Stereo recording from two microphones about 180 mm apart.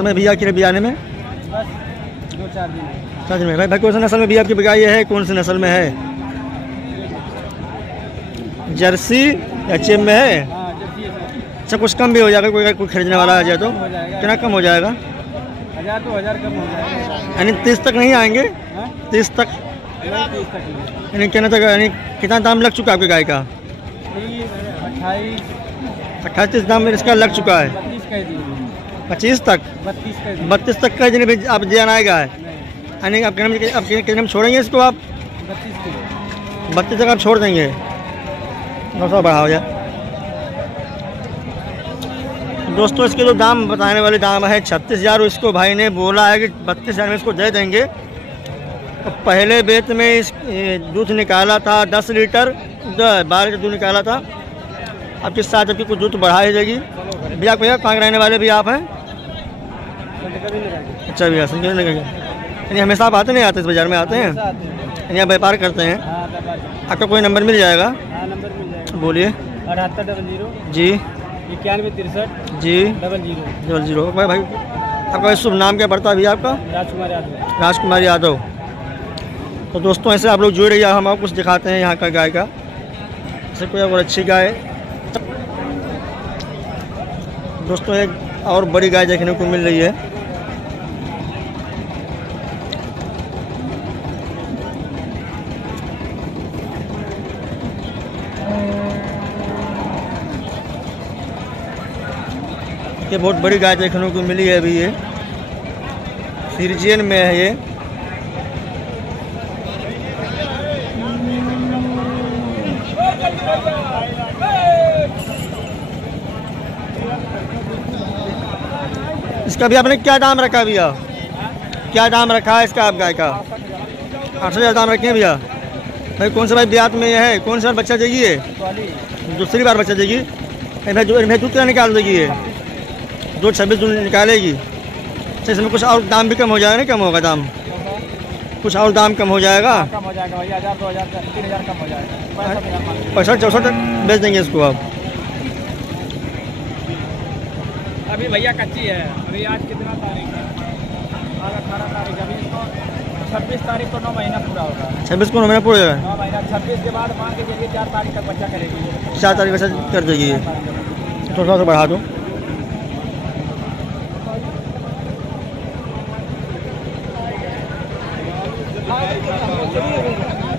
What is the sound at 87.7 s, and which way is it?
A man's voice, 5° right (ahead or behind).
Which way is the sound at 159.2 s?
15° right (ahead or behind).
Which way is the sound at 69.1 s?
5° right (ahead or behind).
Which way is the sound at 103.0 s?
15° right (ahead or behind).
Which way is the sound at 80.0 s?
5° right (ahead or behind).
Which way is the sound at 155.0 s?
10° right (ahead or behind).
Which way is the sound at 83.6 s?
5° right (ahead or behind).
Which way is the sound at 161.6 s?
5° right (ahead or behind).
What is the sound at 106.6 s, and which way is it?
Speech, 5° right (ahead or behind).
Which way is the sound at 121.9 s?
5° right (ahead or behind).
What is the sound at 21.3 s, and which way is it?
A man's voice, 5° right (ahead or behind).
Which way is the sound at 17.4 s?
5° right (ahead or behind).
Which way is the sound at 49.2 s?
5° right (ahead or behind).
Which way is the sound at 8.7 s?
10° right (ahead or behind).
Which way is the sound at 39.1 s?
15° right (ahead or behind).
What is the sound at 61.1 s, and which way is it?
Speech, 10° right (ahead or behind).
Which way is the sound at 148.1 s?
60° right (ahead or behind).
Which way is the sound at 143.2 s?
10° right (ahead or behind).